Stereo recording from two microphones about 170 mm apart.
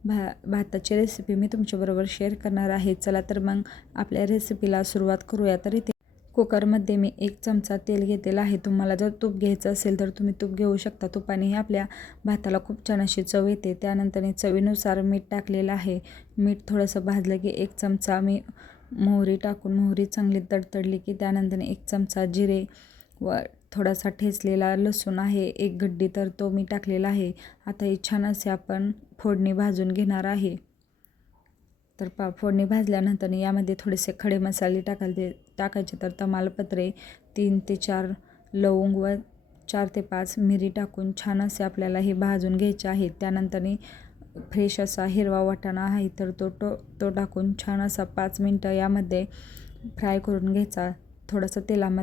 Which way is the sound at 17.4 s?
15° left (ahead or behind).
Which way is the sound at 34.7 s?
20° left (ahead or behind).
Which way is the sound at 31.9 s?
20° left (ahead or behind).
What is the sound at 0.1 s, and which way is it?
A woman's voice, 20° left (ahead or behind).